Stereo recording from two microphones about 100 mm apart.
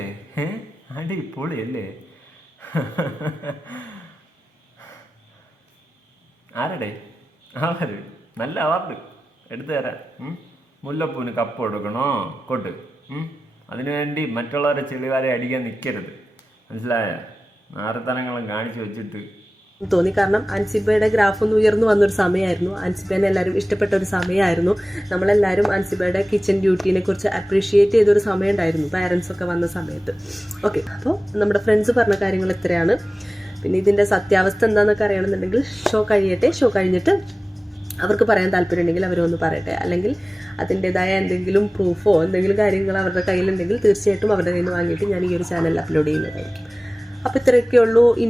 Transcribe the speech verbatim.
ഏ അടിപൊളിയല്ലേ? ആരടെ ആര്? നല്ല അവാർഡ് എടുത്തു തരാം. മുല്ലപ്പൂവിന് കപ്പ് കൊടുക്കണോ? കൊട്ട്. അതിനുവേണ്ടി മറ്റുള്ളവരെ ചെളിവാരെ അടിക്കാൻ നിൽക്കരുത്, മനസ്സിലായ? നാരത്തനങ്ങളും കാണിച്ചു വെച്ചിട്ട് തോന്നി. കാരണം അൻസിബയുടെ ഗ്രാഫ് ഒന്ന് ഉയർന്നു വന്നൊരു സമയമായിരുന്നു. അൻസിബേനെ എല്ലാവരും ഇഷ്ടപ്പെട്ട ഒരു സമയമായിരുന്നു. നമ്മളെല്ലാവരും അൻസിബയുടെ കിച്ചൺ ഡ്യൂട്ടീനെ കുറിച്ച് അപ്രീഷിയേറ്റ് ചെയ്തൊരു സമയം ഉണ്ടായിരുന്നു, പാരൻസ് ഒക്കെ വന്ന സമയത്ത്. ഓക്കെ, അപ്പോൾ നമ്മുടെ ഫ്രണ്ട്സ് പറഞ്ഞ കാര്യങ്ങൾ എത്രയാണ്. പിന്നെ ഇതിന്റെ സത്യാവസ്ഥ എന്താണെന്നൊക്കെ അറിയണമെന്നുണ്ടെങ്കിൽ ഷോ കഴിയട്ടെ. ഷോ കഴിഞ്ഞിട്ട് അവർക്ക് പറയാൻ താല്പര്യമുണ്ടെങ്കിൽ അവരൊന്ന് പറയട്ടെ. അല്ലെങ്കിൽ അതിൻ്റെതായ എന്തെങ്കിലും പ്രൂഫോ എന്തെങ്കിലും കാര്യങ്ങൾ അവരുടെ കയ്യിലുണ്ടെങ്കിൽ തീർച്ചയായിട്ടും അവരുടെ കയ്യിൽ നിന്ന് വാങ്ങിയിട്ട് ഞാൻ ഈ ഒരു ചാനലിൽ അപ്ലോഡ് ചെയ്യുന്നതായിരിക്കും. അപ്പോൾ ഇത്രയൊക്കെ ഉള്ളൂ.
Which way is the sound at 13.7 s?
20° left (ahead or behind).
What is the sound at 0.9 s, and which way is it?
A man's voice, 20° left (ahead or behind).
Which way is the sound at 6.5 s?
25° left (ahead or behind).